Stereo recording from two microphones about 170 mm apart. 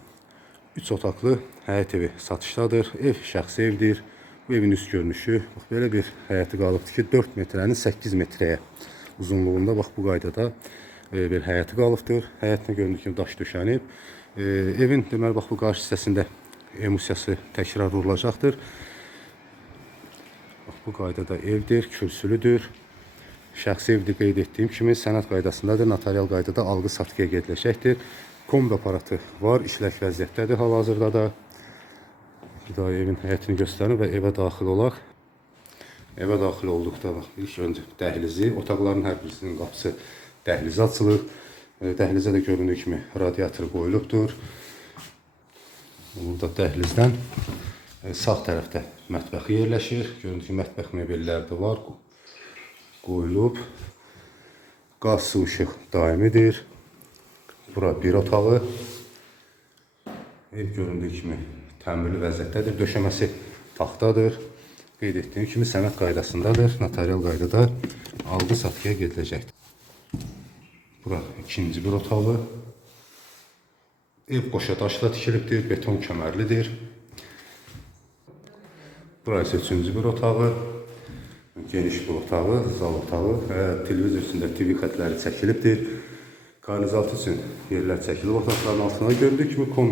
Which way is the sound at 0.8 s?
10° right (ahead or behind).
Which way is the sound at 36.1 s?
Centre (ahead or behind).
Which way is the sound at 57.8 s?
10° right (ahead or behind).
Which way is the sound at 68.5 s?
5° right (ahead or behind).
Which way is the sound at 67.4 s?
10° right (ahead or behind).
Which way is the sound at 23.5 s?
10° right (ahead or behind).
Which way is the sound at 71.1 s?
Centre (ahead or behind).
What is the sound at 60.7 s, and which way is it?
Speech, 10° right (ahead or behind).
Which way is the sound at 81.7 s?
15° right (ahead or behind).